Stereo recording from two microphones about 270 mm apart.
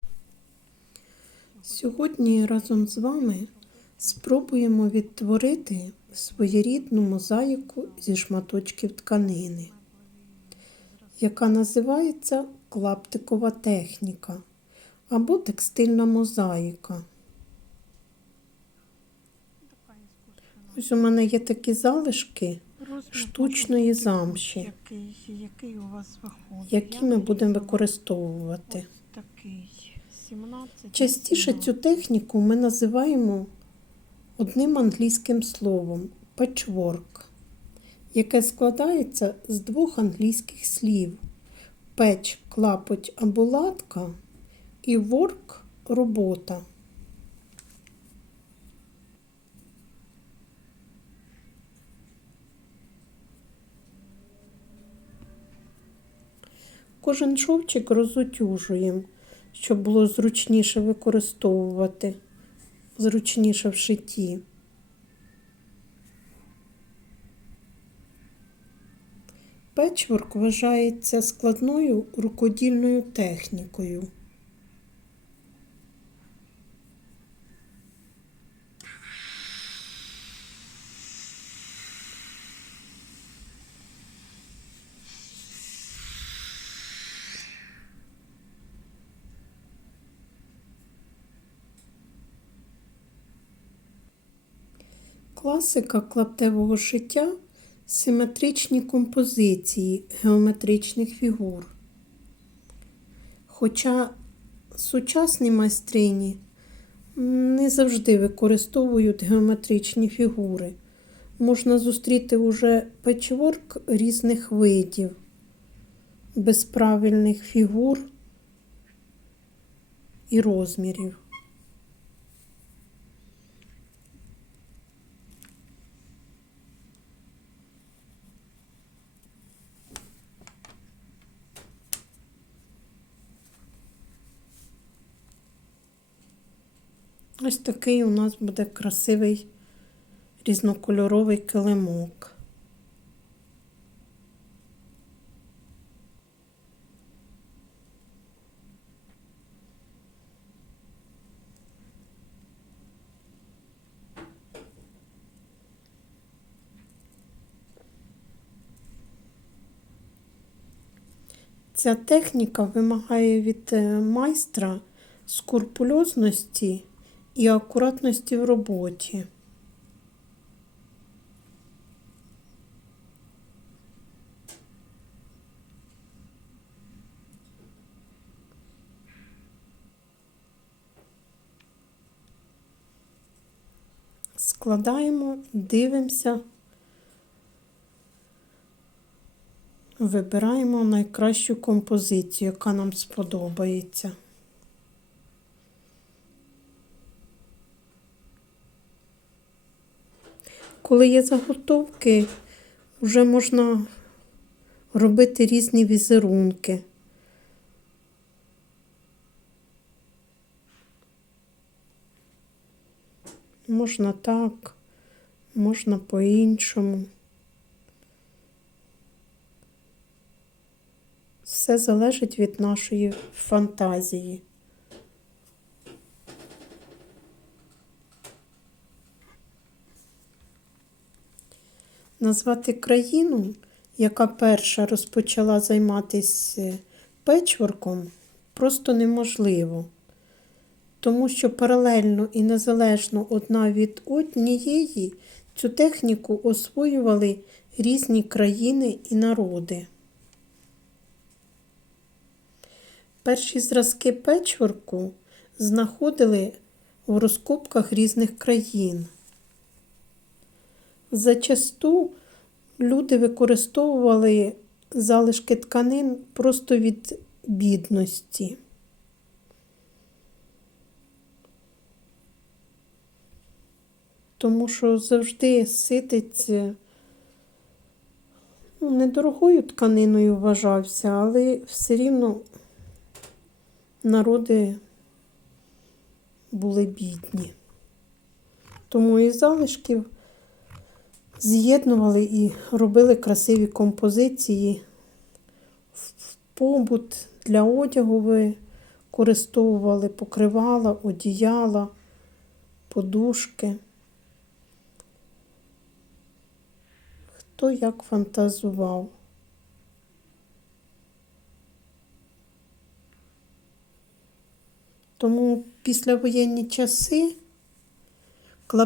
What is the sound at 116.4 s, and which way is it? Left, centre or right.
Speech, centre.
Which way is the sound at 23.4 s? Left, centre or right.
Centre.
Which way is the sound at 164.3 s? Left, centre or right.
Centre.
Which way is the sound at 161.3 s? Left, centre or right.
Centre.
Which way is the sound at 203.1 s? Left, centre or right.
Centre.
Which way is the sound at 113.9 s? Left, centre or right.
Centre.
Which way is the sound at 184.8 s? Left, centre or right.
Centre.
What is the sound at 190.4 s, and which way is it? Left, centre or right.
Speech, centre.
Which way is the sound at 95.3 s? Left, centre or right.
Centre.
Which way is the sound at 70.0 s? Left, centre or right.
Left.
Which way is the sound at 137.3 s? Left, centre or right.
Right.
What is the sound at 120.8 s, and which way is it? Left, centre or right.
Speech, centre.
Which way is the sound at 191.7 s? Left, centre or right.
Centre.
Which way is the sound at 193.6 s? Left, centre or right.
Right.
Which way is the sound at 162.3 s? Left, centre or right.
Centre.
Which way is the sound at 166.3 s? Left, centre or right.
Centre.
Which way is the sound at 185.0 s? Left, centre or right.
Centre.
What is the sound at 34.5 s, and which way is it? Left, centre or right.
A woman's voice, centre.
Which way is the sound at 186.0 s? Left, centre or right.
Centre.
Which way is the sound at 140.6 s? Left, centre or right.
Centre.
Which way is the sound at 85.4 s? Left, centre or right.
Centre.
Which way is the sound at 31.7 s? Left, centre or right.
Centre.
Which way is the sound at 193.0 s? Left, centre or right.
Centre.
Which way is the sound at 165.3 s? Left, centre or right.
Centre.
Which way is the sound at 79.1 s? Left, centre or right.
Centre.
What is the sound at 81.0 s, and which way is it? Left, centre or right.
Vehicle, centre.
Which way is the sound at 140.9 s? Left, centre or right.
Right.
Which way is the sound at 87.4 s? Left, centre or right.
Centre.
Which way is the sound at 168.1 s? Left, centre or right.
Centre.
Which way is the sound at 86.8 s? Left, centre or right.
Centre.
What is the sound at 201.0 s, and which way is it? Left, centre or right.
Speech, centre.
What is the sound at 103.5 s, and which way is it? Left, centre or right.
A woman's voice, centre.